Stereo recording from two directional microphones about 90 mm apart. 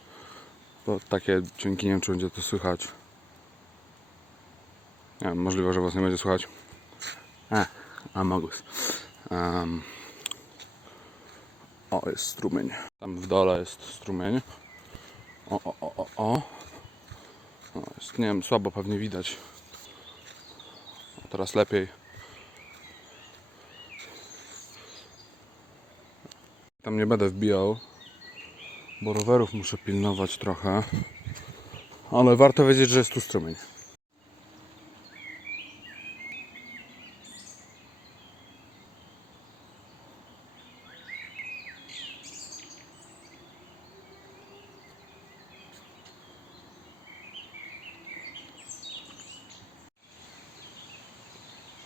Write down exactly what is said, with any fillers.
Bo takie dźwięki, nie wiem, czy będzie to słychać. Nie wiem, możliwe, że was nie będzie słychać. E, a mogę. Um, o, jest strumień. Tam w dole jest strumień. O, o, o, o, o. o jest, nie wiem, słabo pewnie widać. Teraz lepiej. Tam nie będę wbijał, bo rowerów muszę pilnować trochę. Ale warto wiedzieć, że jest tu strumień.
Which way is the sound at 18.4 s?
20° left (ahead or behind).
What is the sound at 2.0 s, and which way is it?
Speech, 20° left (ahead or behind).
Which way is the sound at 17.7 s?
Centre (ahead or behind).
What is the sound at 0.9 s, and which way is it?
Speech, 20° left (ahead or behind).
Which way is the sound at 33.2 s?
50° left (ahead or behind).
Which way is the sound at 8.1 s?
15° left (ahead or behind).